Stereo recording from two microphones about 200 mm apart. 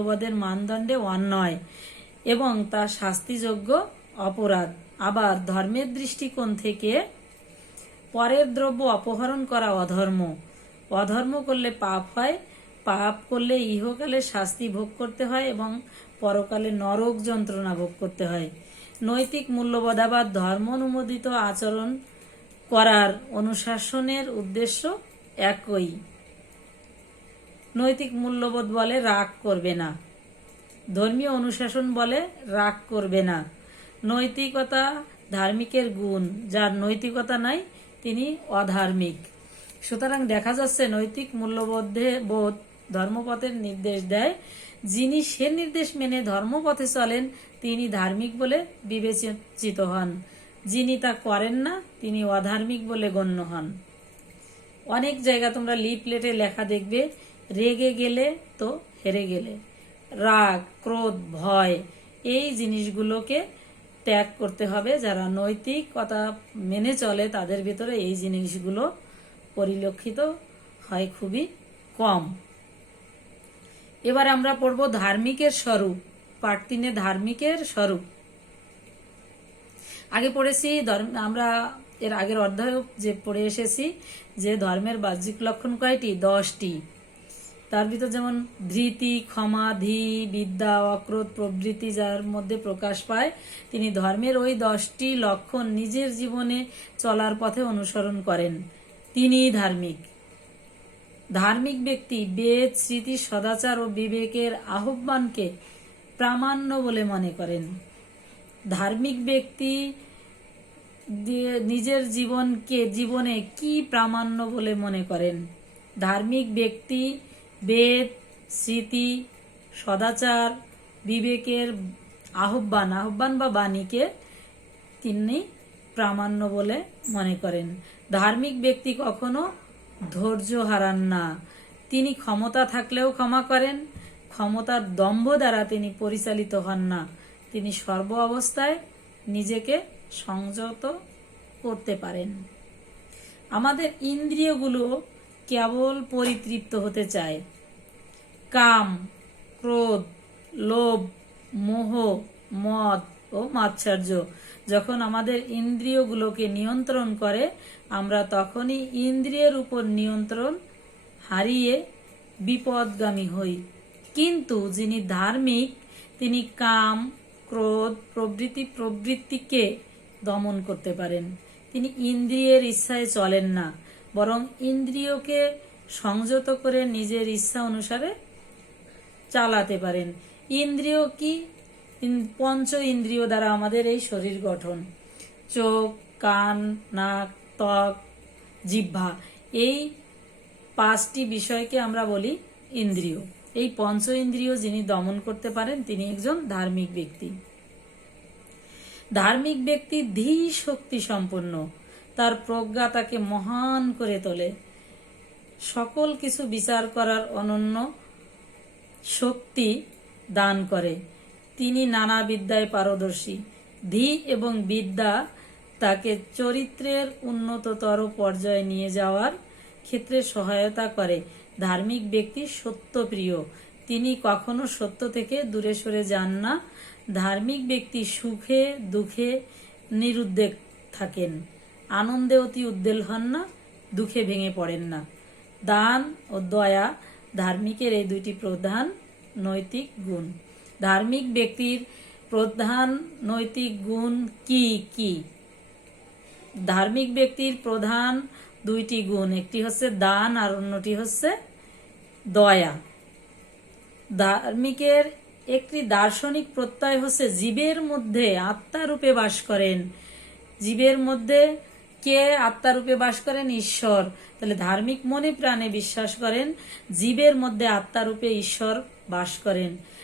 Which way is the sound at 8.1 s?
15° left (ahead or behind).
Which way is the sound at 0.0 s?
15° left (ahead or behind).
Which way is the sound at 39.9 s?
15° left (ahead or behind).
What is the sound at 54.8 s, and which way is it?
A woman's voice, 15° left (ahead or behind).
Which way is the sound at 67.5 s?
15° left (ahead or behind).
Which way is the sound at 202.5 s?
15° left (ahead or behind).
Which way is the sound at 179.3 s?
15° left (ahead or behind).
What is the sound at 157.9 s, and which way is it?
A woman's voice, 15° left (ahead or behind).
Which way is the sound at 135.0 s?
15° left (ahead or behind).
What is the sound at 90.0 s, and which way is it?
Speech, 15° left (ahead or behind).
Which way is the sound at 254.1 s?
15° left (ahead or behind).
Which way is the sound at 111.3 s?
15° left (ahead or behind).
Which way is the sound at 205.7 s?
15° left (ahead or behind).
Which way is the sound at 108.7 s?
15° left (ahead or behind).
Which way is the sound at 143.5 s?
15° left (ahead or behind).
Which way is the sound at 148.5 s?
15° left (ahead or behind).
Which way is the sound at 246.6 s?
15° left (ahead or behind).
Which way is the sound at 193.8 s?
15° left (ahead or behind).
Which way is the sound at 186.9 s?
15° left (ahead or behind).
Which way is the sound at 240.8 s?
15° left (ahead or behind).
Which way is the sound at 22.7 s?
15° left (ahead or behind).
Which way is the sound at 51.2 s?
15° left (ahead or behind).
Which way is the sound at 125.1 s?
15° left (ahead or behind).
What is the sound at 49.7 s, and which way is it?
A woman's voice, 15° left (ahead or behind).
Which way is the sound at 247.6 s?
15° left (ahead or behind).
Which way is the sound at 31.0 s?
15° left (ahead or behind).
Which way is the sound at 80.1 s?
15° left (ahead or behind).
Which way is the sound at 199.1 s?
15° left (ahead or behind).